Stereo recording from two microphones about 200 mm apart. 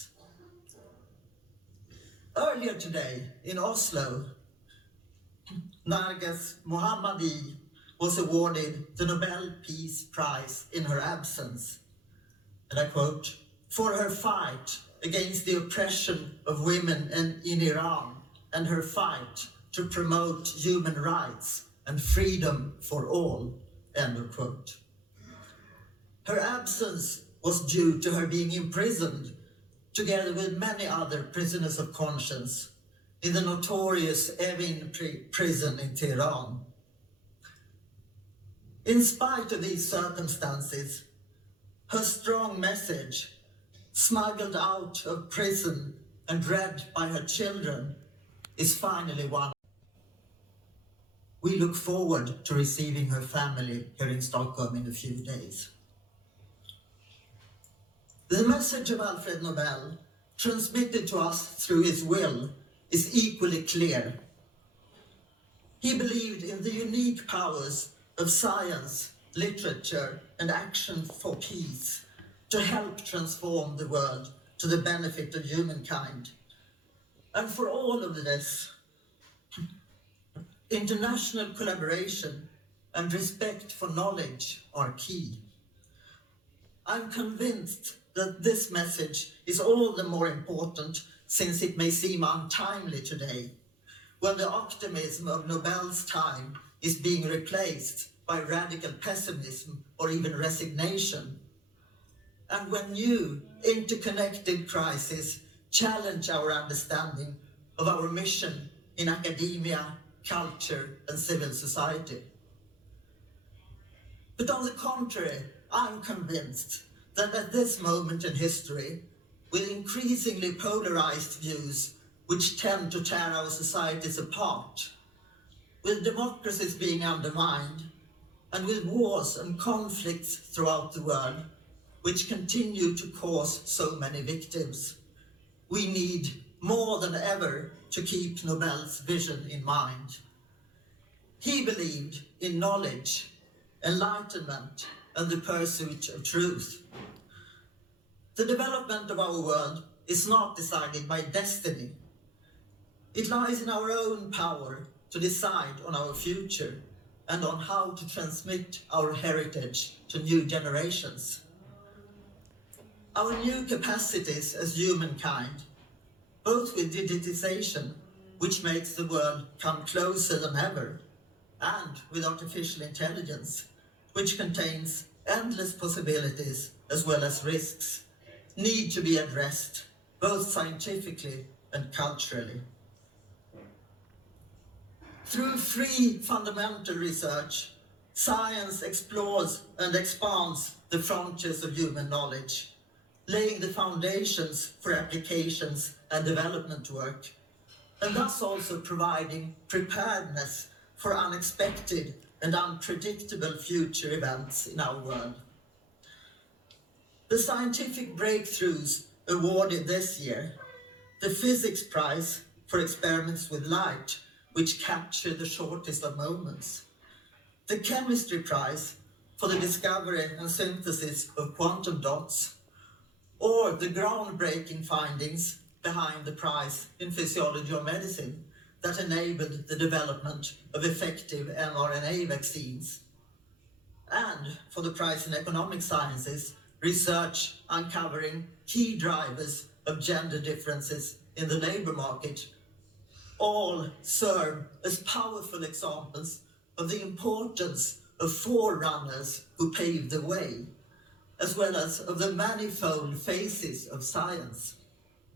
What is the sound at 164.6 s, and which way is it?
Speech, 25° right (ahead or behind).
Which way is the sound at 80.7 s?
25° right (ahead or behind).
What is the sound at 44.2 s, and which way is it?
A man's voice, 25° right (ahead or behind).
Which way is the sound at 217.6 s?
30° right (ahead or behind).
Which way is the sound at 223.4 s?
30° right (ahead or behind).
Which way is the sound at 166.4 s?
30° right (ahead or behind).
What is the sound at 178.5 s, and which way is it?
Speech, 25° right (ahead or behind).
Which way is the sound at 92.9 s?
25° right (ahead or behind).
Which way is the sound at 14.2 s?
25° right (ahead or behind).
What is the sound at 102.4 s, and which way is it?
A man's voice, 25° right (ahead or behind).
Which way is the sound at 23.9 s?
30° right (ahead or behind).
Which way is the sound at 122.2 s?
30° right (ahead or behind).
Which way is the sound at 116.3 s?
25° right (ahead or behind).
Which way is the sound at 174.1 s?
25° right (ahead or behind).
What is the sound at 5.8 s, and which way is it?
A man's voice, 25° right (ahead or behind).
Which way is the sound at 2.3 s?
30° right (ahead or behind).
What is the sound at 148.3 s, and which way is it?
A man's voice, 25° right (ahead or behind).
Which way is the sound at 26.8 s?
25° right (ahead or behind).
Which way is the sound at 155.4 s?
25° right (ahead or behind).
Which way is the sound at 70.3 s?
25° right (ahead or behind).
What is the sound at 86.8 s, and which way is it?
A man's voice, 25° right (ahead or behind).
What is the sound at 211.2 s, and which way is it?
A man's voice, 25° right (ahead or behind).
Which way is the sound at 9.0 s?
25° right (ahead or behind).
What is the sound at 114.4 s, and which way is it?
A man's voice, 25° right (ahead or behind).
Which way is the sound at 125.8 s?
25° right (ahead or behind).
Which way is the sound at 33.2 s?
25° right (ahead or behind).